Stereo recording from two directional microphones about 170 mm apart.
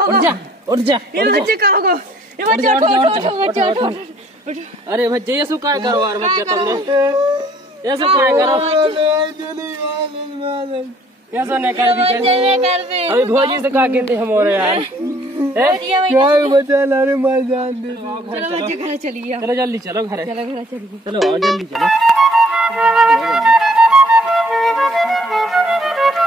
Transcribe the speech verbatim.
उठ जा उठ जा ये बच्चे का होगा ये बच्चे उठ उठ बच्चे उठ उठ अरे बच्चे ये सुकार करो यार बच्चे तुमने ये सुकार करो ऐसा नहीं कर दी अभी भोजी से कहा कहते हम और यार क्या बचा लारे मार जान दे चलो बच्चे घर चलिए चलो जल्दी चलो घर चलो घर चलिए चलो और जल्दी चलो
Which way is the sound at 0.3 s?
20° right (ahead or behind).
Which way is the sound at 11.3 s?
15° right (ahead or behind).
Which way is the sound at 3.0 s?
30° right (ahead or behind).